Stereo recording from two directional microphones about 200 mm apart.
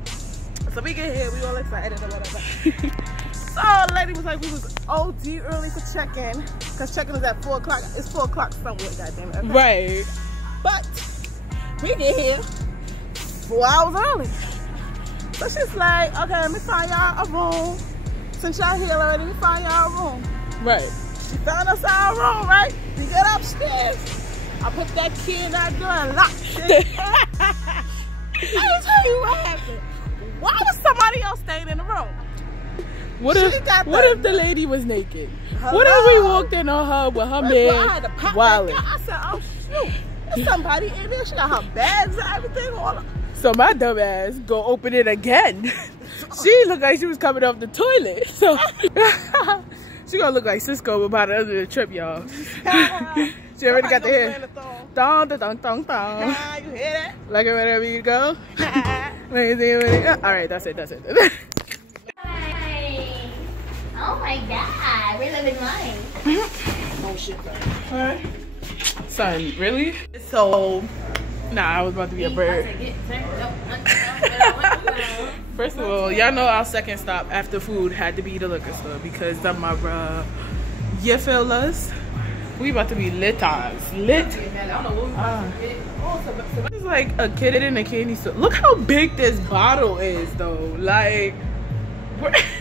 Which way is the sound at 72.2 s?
10° right (ahead or behind).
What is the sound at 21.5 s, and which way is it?
Speech, 15° right (ahead or behind).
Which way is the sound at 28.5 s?
25° right (ahead or behind).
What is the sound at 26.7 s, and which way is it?
Speech, 30° left (ahead or behind).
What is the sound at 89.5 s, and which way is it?
Speech, 25° right (ahead or behind).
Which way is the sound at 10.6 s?
25° right (ahead or behind).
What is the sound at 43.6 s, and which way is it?
Speech, 20° left (ahead or behind).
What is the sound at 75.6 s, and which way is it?
Speech, 5° left (ahead or behind).